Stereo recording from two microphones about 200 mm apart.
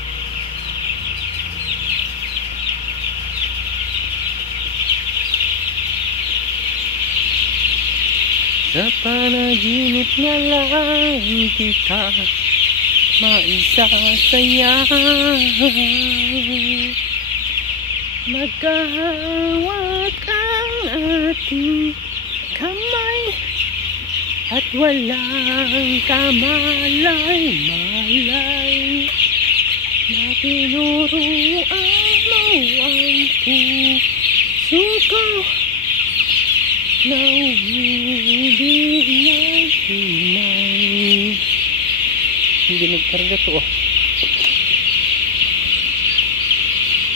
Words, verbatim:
Sa panaginip nga lang kita maisasaya, magkahawak ang ating kamay at walang kamalay-malay na tinuruan mo ang puso ko na umibig-hinay-hinay. Hindi nagkarga to ah.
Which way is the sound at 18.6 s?
15° right (ahead or behind).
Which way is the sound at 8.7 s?
15° right (ahead or behind).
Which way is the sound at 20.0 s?
15° right (ahead or behind).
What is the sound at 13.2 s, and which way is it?
Speech, 25° right (ahead or behind).